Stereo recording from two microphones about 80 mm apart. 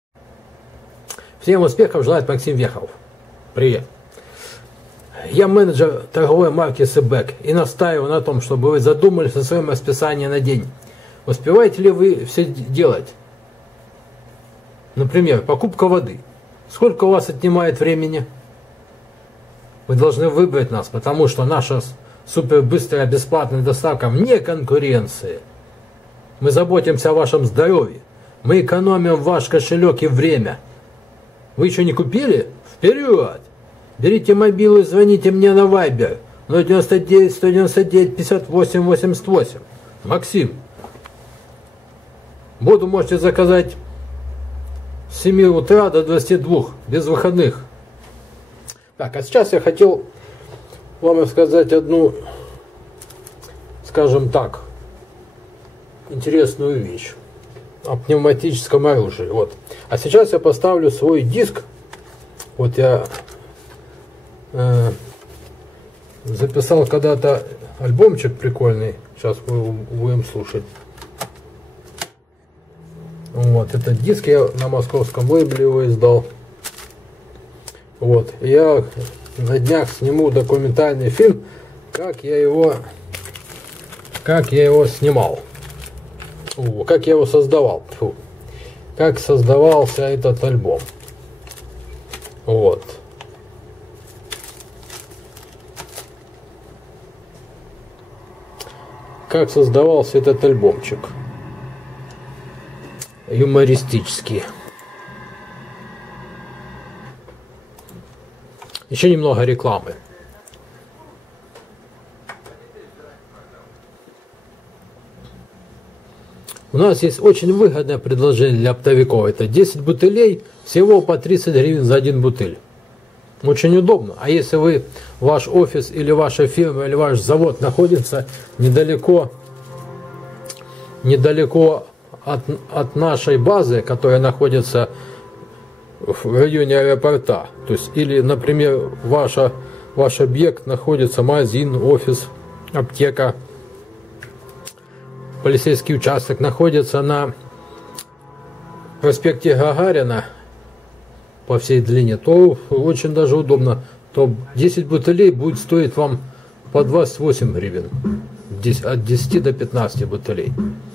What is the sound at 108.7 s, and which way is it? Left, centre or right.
Speech, centre.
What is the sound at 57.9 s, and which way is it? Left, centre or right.
Speech, centre.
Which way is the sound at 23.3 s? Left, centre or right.
Centre.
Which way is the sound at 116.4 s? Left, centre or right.
Centre.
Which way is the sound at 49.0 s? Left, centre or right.
Left.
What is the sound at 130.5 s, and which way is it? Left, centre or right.
Speech, centre.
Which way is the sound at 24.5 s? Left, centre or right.
Left.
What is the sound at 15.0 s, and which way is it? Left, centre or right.
A man's voice, left.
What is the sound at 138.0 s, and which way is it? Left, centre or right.
A man's voice, centre.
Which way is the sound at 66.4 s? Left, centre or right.
Left.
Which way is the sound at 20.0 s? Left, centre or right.
Left.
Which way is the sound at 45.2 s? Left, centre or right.
Left.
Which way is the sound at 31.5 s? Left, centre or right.
Left.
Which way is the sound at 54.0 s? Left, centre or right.
Centre.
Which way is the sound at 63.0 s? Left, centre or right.
Centre.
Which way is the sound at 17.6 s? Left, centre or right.
Left.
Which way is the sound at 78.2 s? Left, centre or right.
Left.